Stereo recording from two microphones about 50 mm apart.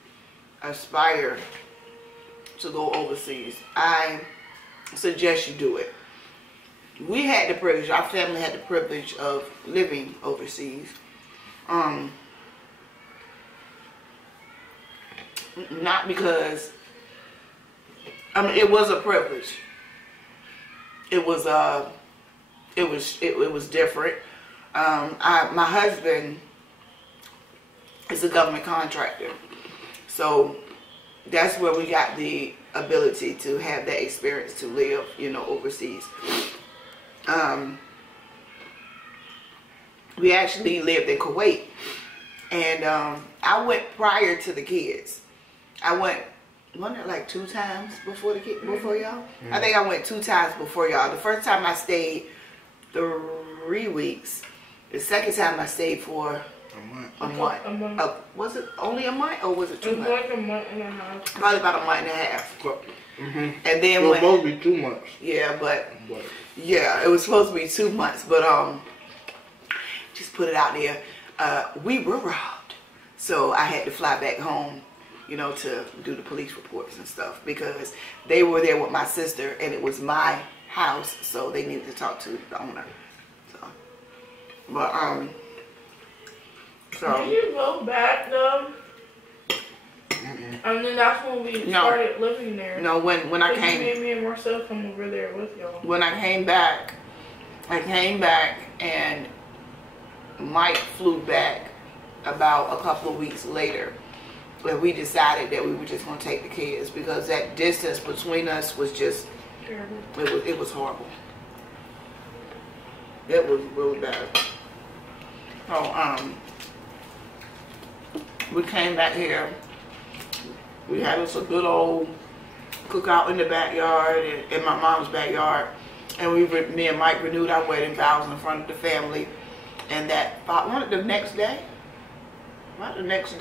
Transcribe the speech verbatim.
aspire to go overseas, I suggest you do it. We had the privilege, our family had the privilege of living overseas. Um, not because, I mean, it was a privilege. It was, uh, it was, it, it was different. Um, I, my husband is a government contractor, so that's where we got the ability to have that experience to live, you know, overseas. Um, we actually lived in Kuwait, and um, I went prior to the kids. I went, wasn't it like two times before the kid, before y'all? Mm-hmm. I think I went two times before y'all. The first time I stayed three weeks. The second time I stayed for a month. A month. A month. Uh, was it only a month or was it two months? It was like a month and a half. Probably about a month and a half. Mm-hmm. And then well, when, supposed to be two months. Yeah, but what? Yeah, it was supposed to be two months. But um, just put it out there. Uh, we were robbed, so I had to fly back home, you know, to do the police reports and stuff because they were there with my sister and it was my house, so they needed to talk to the owner. But, um, so. Did you go back, though? Mm-mm. And then that's when we no. started living there. No, when, when I came. You made me and Marcel come over there with y'all. When I came back, I came back and Mike flew back about a couple of weeks later. And we decided that we were just going to take the kids because that distance between us was just, terrible. It was, it was horrible. It was really bad. So, um, we came back here. We had us a good old cookout in the backyard, in, in my mom's backyard. And we, me and Mike renewed our wedding vows in front of the family. And that, one of the next day, right, the next day.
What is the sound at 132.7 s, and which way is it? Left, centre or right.
A man's voice, centre.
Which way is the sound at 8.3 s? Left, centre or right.
Centre.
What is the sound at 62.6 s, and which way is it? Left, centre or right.
Speech, centre.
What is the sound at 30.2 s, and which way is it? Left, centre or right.
Speech, left.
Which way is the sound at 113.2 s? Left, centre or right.
Centre.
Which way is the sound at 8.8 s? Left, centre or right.
Left.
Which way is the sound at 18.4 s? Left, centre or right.
Centre.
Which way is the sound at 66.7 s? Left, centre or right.
Centre.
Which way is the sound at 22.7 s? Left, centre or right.
Centre.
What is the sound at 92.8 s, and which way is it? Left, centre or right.
Speech, centre.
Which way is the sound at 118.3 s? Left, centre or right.
Centre.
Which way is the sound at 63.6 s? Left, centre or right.
Centre.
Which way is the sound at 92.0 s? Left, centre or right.
Left.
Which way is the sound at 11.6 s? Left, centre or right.
Left.